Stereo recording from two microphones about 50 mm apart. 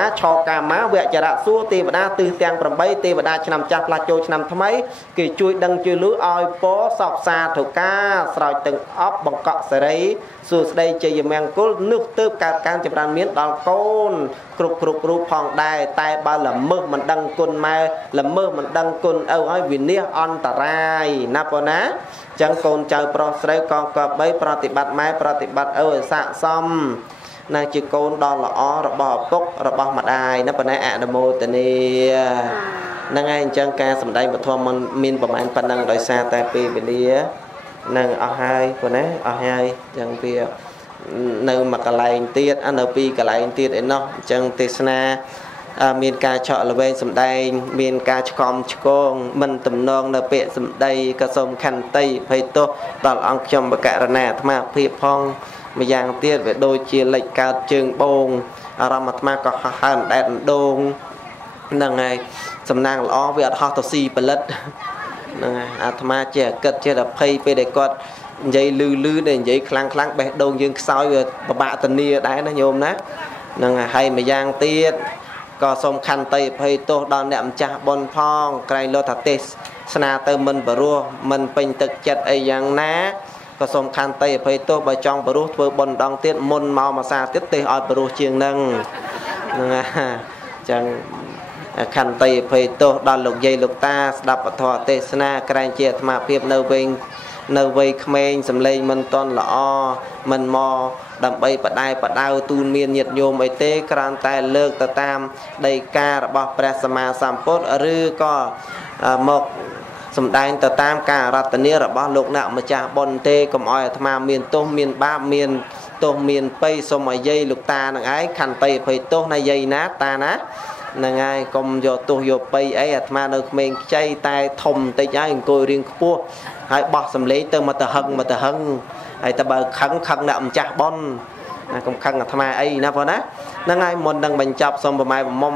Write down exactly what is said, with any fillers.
cho cả má vẹn chả đã xua tì và đa từ tiền bằng bay tì và đa chăm chạp là trôi chăm thấm ấy kỳ chui đăng chui lưới oi bó sọc xa thủ ca rồi từng ốc bằng cọ sẽ đấy xua đây chơi dùm em có nước tớp cả can chụp đàn miếng đòn côn cục cục cục phòng đài tay ba là mơ mình đăng côn mai là mơ mình đăng côn âu ơi vì nia on tà rai napo ná chẳng côn chờ pro sấy con cọp bấy pro tị bát mai pro tị bát ơi xạ xong nàng chỉ côn đo là ó rồi bỏ cốc rồi bỏ mặt ai nó bên này ạ đầm mô tên đi nàng anh chẳng ca sầm đây mà thua mình min bẩm anh phần năng đòi xa tay pi bên đi nàng ở hai bên đấy ở hai chẳng việc nơi mà cả lại tiết anh ở pi cả lại tiết ấy nó chẳng tiết na miền ca chọn là bên sầm đây miền ca com con mình tầm non là bệ sầm đây cả sông khăn tây phải to đòn ông chồng và cả nè mà phi phong mà giang tiết về đôi chia lệch cao trường bông ra mặt mà có hàn đèn đôn năng này sầm nàng lo về họ tổ si bật năng này à tham trẻ cất chơi là pay về để con dây lư lư để dây khăng khăng bè đôn dương soi về bạ tình nia đấy nó nhôm nát năng hay mà giang tiết có sông khăn tây phải tô đòn nệm cha bon phong cây lô thạch tê sna tơ mình bờ rùa mình bình thực chật ấy giang ná có sông khăn tây phải tô bà trong bờ rùa vừa bon đong tiết môn màu mà xa tiếp tê oi bờ rùa chiêng nâng chẳng khăn tây phải tô đòn lục dây lục ta đập thọ tê sna cây chia mà phiệp nâu vinh nâu vây khmeng sầm lên mình toàn lọ mình mò đầm bay bật đai bật đau tuôn miên nhiệt nhôm ấy tê kran tai lược ta tam đầy ca bọc presama sampot rư co một sầm đai ta tam ca ratania bọc lục nạo mà cha bon tê cầm oi tham miên tô miên ba miên tô miên pay xôm ở dây lục ta nằng ái khăn tây phải tô này dây nát ta nát nằng ai công do tô do pay ấy mà nơi mình chay tai thùng tay trái coi riêng cua hai bọc sầm lấy từ mà ta hưng mà ta hưng ai ta bờ khăn khăn đậm chả bon công khăn là tham ai ấy na vào đó nằng ai một đằng bánh chọc xong rồi mai mong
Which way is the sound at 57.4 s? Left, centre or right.
Centre.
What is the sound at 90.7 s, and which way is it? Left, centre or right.
A man's voice, centre.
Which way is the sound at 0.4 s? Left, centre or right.
Right.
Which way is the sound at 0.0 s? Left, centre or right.
Right.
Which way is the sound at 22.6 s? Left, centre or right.
Centre.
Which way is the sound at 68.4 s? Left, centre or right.
Centre.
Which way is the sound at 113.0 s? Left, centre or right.
Centre.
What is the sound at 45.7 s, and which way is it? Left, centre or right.
Speech, centre.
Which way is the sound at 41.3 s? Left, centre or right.
Centre.